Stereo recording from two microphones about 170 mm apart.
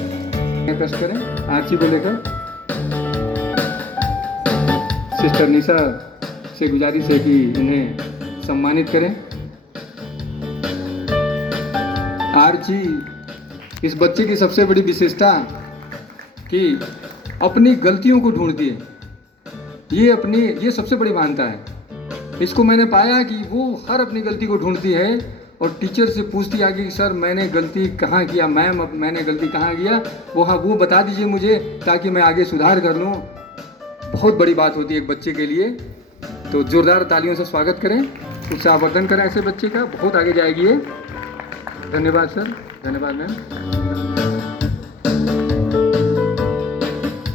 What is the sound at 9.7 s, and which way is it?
Music, 5° right (ahead or behind).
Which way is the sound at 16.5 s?
80° left.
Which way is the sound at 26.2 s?
75° left (ahead or behind).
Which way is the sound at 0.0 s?
40° left (ahead or behind).